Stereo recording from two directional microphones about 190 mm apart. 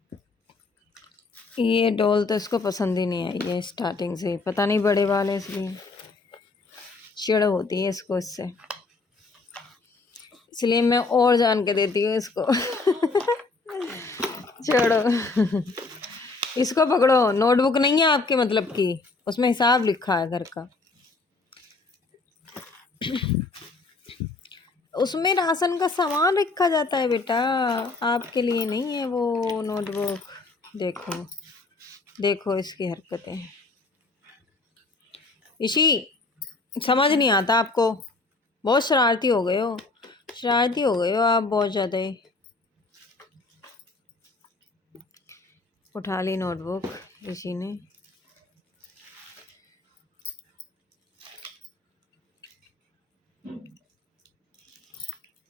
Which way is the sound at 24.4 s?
25° left (ahead or behind).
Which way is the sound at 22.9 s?
25° left (ahead or behind).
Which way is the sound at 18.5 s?
25° left (ahead or behind).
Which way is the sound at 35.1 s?
25° left (ahead or behind).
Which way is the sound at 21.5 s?
25° left (ahead or behind).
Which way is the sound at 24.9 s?
20° left (ahead or behind).